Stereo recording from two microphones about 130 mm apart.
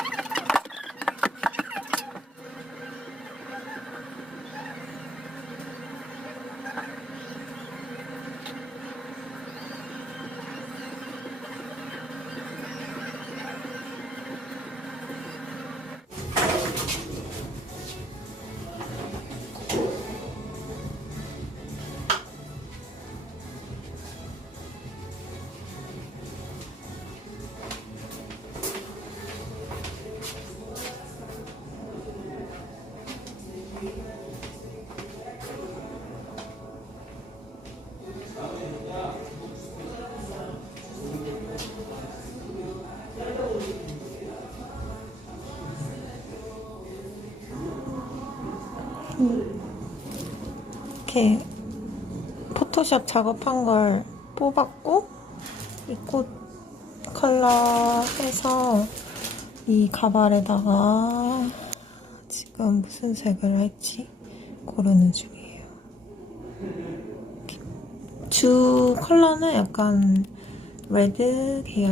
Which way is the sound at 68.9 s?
50° left (ahead or behind).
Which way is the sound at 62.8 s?
60° left (ahead or behind).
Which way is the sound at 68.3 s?
50° left (ahead or behind).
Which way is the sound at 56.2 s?
45° left (ahead or behind).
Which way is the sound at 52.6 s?
50° left (ahead or behind).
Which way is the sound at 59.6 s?
65° left (ahead or behind).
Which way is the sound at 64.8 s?
50° left (ahead or behind).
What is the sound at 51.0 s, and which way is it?
Speech, 55° left (ahead or behind).